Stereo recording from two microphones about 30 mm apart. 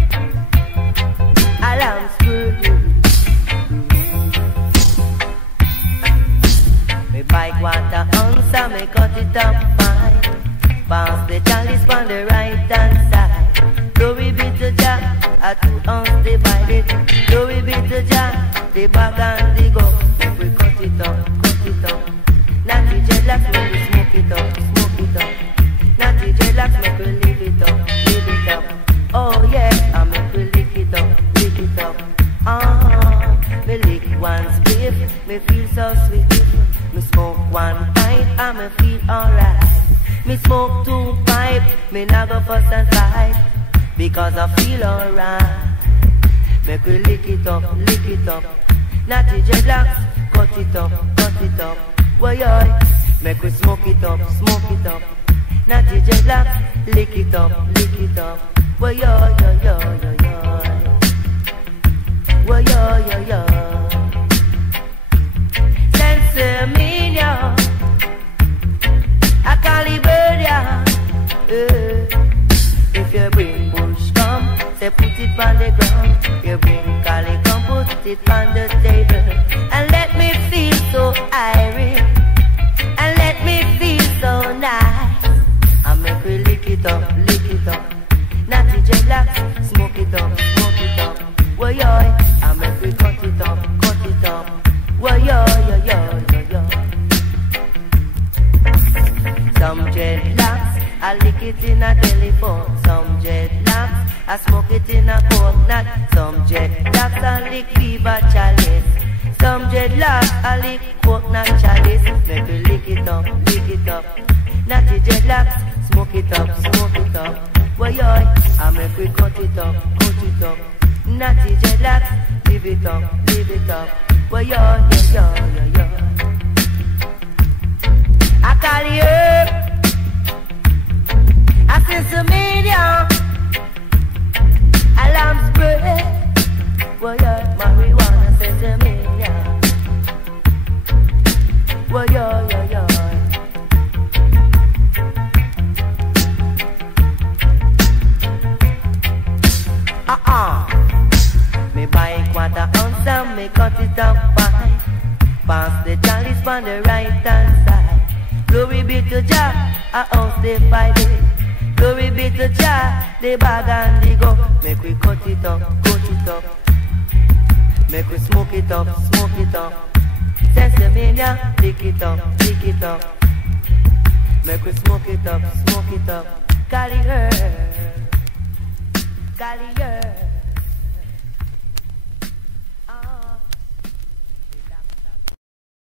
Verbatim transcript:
Alarm screw. Me bike want the answer, me cut it up fine. Pass the chalice on the right hand side. Glory be to Jah, a two ounce divided. Glory be to Jah, the bag and the go. We cut it up, cut it up. Natty dreadlocks when we smoke it up, smoke it up. Natty dreadlocks make we live it up, live it up. Oh yeah, I make we lick it up, lick it up. Ah, me lick one spliff, me feel so sweet. Me smoke one pipe, and me feel alright. Me smoke two pipe, me not go fuss and fight, because I feel alright. Make we lick it up, lick it up. Natty dreadlocks, cut it up, cut it up. Why yo, make we smoke it up, smoke it up. Natty dreadlocks, lick it up, lick it up. Why yo, yo, yo, yo, yo. Why yo, yo, yo. Sensimilla, a Caliburnia. Uh, if you bring bush come, say put it on the ground. You bring Cali come, put it on the table. And let me feel so airy, and let me feel so nice. And make we lick it up, lick it up. Natty dreadlocks, smoke it up, smoke it up. Why yo, and make we cut it up, cut it up. Why yo, yo, yo, yo, yo. Some dreadlocks, I lick it in a telephone. Some dreadlocks, I smoke it in a coconut. Some dreadlocks, I lick fever chalice. Some dreadlocks, I lick coconut chalice. Make we lick it up, lick it up. Natty dreadlocks, smoke it up, smoke it up. Why yo, I make we cut it up, cut it up. Natty dreadlocks, leave it up, leave it up. Why yo, yo, yo, yo, yo. I call you, I see some media. Alarm spread. Why yo, marijuana says a media. Why yo, yo, yo. Uh-uh. Me bike want a answer, me cut it up fine. Pass the chalice on the right hand side. Glory be to Jah, a house they fight it. Glory be to Jah, the bag and the go. Make we cut it up, cut it up. Make we smoke it up, smoke it up. Sensimilla, lick it up, lick it up. Make we smoke it up, smoke it up. Cali her, Cali her.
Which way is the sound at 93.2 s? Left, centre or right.
Left.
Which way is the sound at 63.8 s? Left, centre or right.
Left.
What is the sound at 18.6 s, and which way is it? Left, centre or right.
Music, left.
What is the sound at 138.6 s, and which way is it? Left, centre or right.
Music, left.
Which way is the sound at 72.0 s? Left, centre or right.
Left.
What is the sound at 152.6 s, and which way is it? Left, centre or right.
Music, left.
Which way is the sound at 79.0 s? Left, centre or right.
Left.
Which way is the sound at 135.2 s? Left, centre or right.
Left.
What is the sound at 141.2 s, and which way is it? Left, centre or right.
Music, left.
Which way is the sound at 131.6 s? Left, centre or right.
Left.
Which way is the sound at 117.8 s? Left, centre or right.
Left.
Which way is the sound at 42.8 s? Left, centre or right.
Left.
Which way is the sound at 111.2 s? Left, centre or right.
Left.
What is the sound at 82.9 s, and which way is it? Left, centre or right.
Music, left.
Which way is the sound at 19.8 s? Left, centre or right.
Left.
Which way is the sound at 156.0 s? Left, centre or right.
Left.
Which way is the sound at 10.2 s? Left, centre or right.
Left.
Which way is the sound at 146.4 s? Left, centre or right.
Left.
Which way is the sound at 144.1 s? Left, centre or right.
Left.